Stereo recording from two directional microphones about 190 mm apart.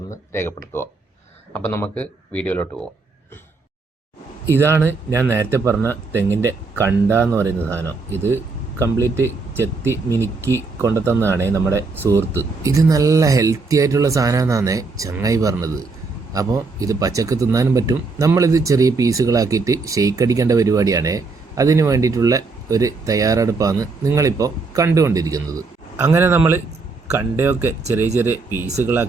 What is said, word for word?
എന്ന് രേഖപ്പെടുത്തുക. അപ്പം നമുക്ക് വീഡിയോയിലോട്ട് പോകാം. ഇതാണ് ഞാൻ നേരത്തെ പറഞ്ഞ തെങ്ങിൻ്റെ കണ്ട എന്ന് പറയുന്ന സാധനം. ഇത് കംപ്ലീറ്റ് ചെത്തി മിനുക്കി കൊണ്ടുതന്നാണ് നമ്മുടെ സുഹൃത്ത്. ഇത് നല്ല ഹെൽത്തി ആയിട്ടുള്ള സാധനമെന്നാണ് ചങ്ങായി പറഞ്ഞത്. അപ്പോൾ ഇത് പച്ചക്ക് തിന്നാനും പറ്റും. നമ്മളിത് ചെറിയ പീസുകളാക്കിയിട്ട് ഷെയ്ക്ക് അടിക്കേണ്ട പരിപാടിയാണ്. അതിന് വേണ്ടിയിട്ടുള്ള ഒരു തയ്യാറെടുപ്പാണ് നിങ്ങളിപ്പോൾ കണ്ടുകൊണ്ടിരിക്കുന്നത്. അങ്ങനെ നമ്മൾ കണ്ടയൊക്കെ ചെറിയ ചെറിയ പീസുകളാക്കി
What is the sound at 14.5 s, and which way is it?
Speech, 15° right (ahead or behind).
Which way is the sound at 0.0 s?
15° left (ahead or behind).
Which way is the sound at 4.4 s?
15° right (ahead or behind).